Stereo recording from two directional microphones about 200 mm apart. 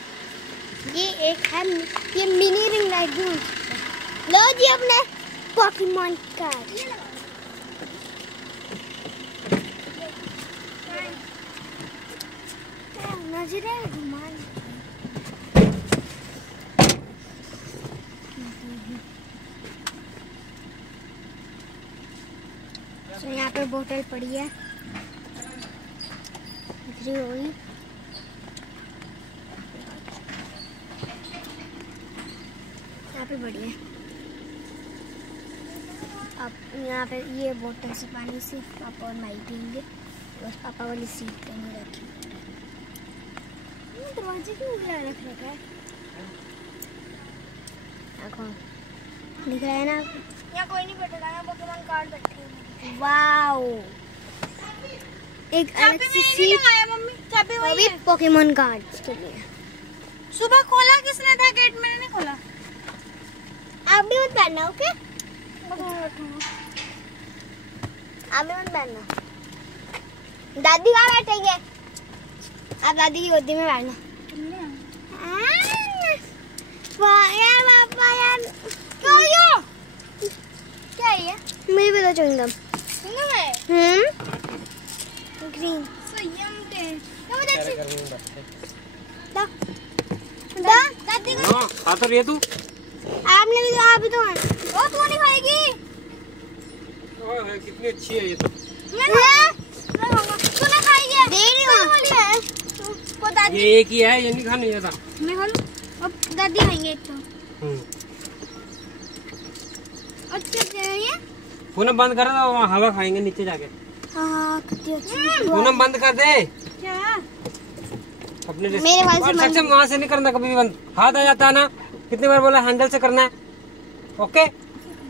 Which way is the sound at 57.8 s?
50° left (ahead or behind).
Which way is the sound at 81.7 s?
45° left (ahead or behind).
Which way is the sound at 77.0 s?
30° right (ahead or behind).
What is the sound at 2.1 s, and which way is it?
A child's voice, 20° left (ahead or behind).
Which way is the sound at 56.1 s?
30° left (ahead or behind).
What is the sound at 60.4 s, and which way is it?
Speech, 40° left (ahead or behind).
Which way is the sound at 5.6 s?
10° left (ahead or behind).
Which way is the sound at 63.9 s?
35° right (ahead or behind).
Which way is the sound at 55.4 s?
50° left (ahead or behind).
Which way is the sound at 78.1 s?
10° right (ahead or behind).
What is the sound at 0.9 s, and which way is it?
A child's voice, 5° left (ahead or behind).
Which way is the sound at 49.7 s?
55° left (ahead or behind).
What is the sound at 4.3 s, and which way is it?
A child's voice, 25° left (ahead or behind).